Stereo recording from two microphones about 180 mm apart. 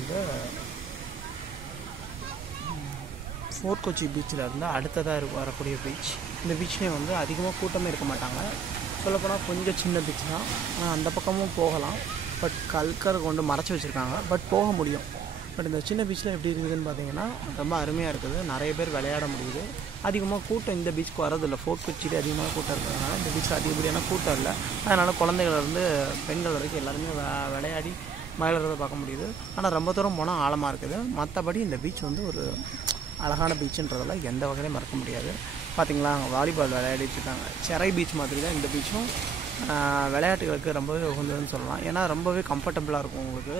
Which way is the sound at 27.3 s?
10° left (ahead or behind).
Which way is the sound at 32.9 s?
15° right (ahead or behind).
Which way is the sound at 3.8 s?
15° right (ahead or behind).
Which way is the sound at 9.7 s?
10° left (ahead or behind).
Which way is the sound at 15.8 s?
25° right (ahead or behind).